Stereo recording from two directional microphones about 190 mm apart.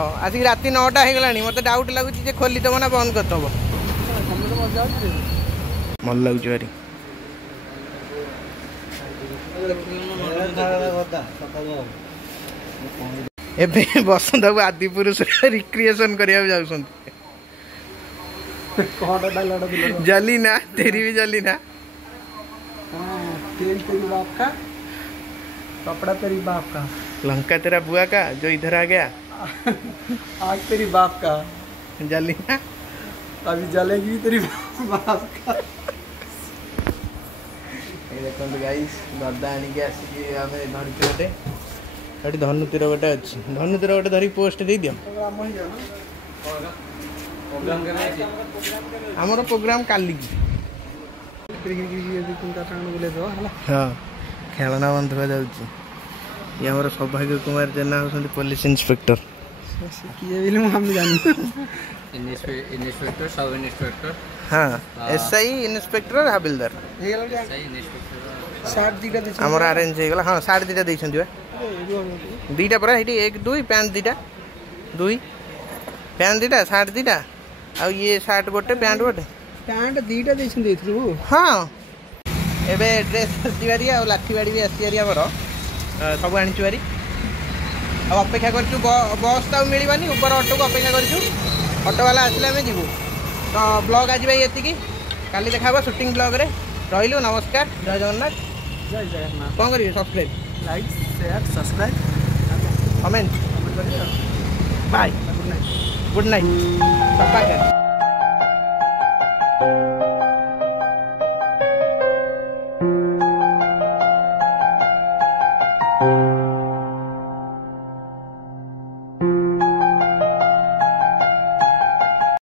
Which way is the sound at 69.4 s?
15° left (ahead or behind).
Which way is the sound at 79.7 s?
50° left (ahead or behind).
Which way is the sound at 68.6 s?
55° left (ahead or behind).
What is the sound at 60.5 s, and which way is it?
Speech, 5° left (ahead or behind).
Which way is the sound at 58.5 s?
40° left (ahead or behind).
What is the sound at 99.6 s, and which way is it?
Speech, 35° left (ahead or behind).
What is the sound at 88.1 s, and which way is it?
Speech, centre (ahead or behind).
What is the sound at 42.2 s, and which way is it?
A man's voice, 30° left (ahead or behind).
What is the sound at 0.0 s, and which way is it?
Speech, 5° right (ahead or behind).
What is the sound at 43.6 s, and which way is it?
A man's voice, 45° left (ahead or behind).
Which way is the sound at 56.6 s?
10° left (ahead or behind).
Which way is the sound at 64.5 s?
15° left (ahead or behind).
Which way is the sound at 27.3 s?
15° left (ahead or behind).